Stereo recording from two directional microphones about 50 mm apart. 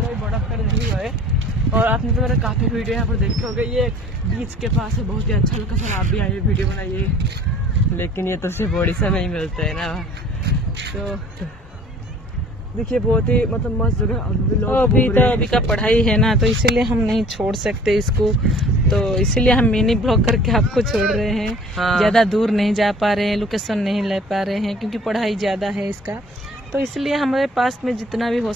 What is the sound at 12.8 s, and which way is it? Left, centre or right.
Speech, centre.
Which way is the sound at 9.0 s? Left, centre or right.
Centre.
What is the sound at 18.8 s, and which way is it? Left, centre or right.
Speech, centre.